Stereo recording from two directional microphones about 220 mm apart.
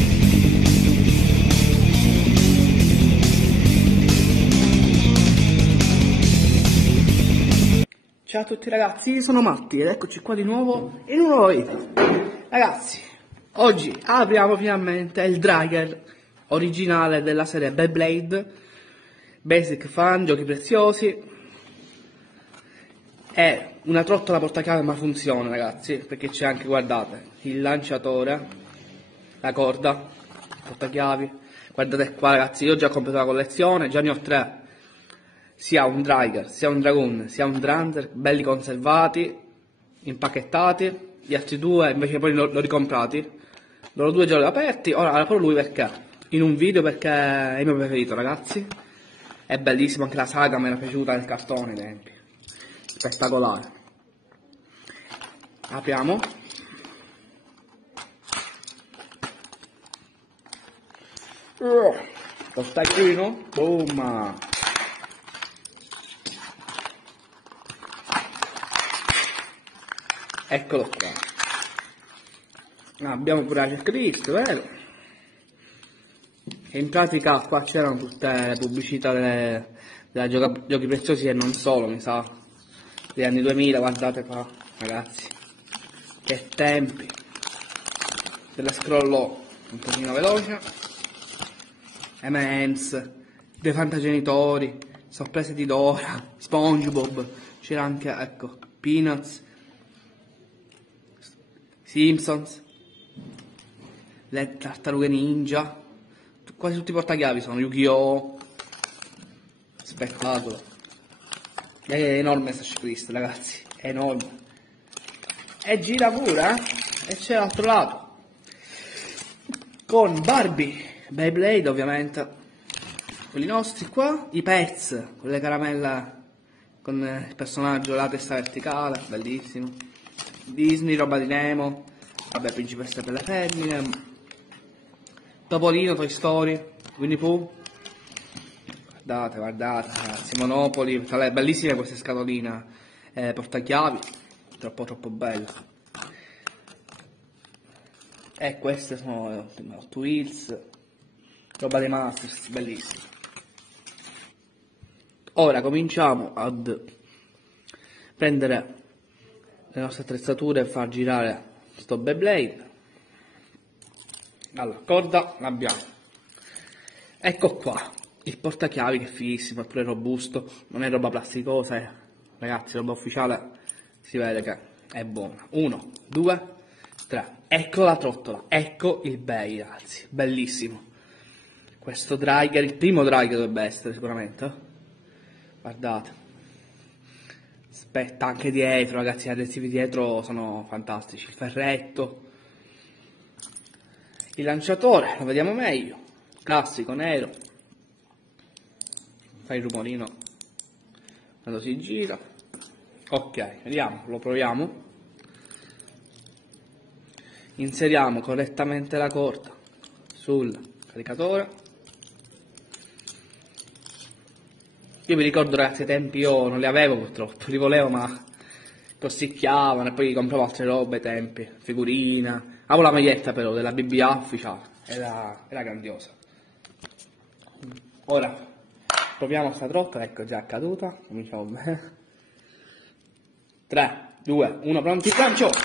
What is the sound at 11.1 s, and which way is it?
A man's voice, 10° left (ahead or behind).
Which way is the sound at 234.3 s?
5° right (ahead or behind).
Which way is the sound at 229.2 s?
5° right (ahead or behind).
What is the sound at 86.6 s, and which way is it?
Crumpling, centre (ahead or behind).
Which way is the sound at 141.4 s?
Centre (ahead or behind).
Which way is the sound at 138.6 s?
Centre (ahead or behind).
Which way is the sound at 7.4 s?
Centre (ahead or behind).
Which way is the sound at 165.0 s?
Centre (ahead or behind).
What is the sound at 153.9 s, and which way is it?
Printer, 55° left (ahead or behind).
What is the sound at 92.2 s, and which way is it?
A man's voice, centre (ahead or behind).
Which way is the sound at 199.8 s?
Centre (ahead or behind).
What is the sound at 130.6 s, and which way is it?
Speech, centre (ahead or behind).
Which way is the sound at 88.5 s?
Centre (ahead or behind).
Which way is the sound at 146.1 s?
Centre (ahead or behind).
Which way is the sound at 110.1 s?
5° left (ahead or behind).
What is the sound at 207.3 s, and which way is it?
A man's voice, centre (ahead or behind).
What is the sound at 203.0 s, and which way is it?
A man's voice, centre (ahead or behind).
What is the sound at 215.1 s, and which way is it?
A man's voice, centre (ahead or behind).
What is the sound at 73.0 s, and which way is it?
A man's voice, 10° right (ahead or behind).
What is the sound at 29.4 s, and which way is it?
Speech, centre (ahead or behind).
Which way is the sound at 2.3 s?
Centre (ahead or behind).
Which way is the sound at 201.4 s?
5° right (ahead or behind).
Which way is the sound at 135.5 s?
Centre (ahead or behind).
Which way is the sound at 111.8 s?
Centre (ahead or behind).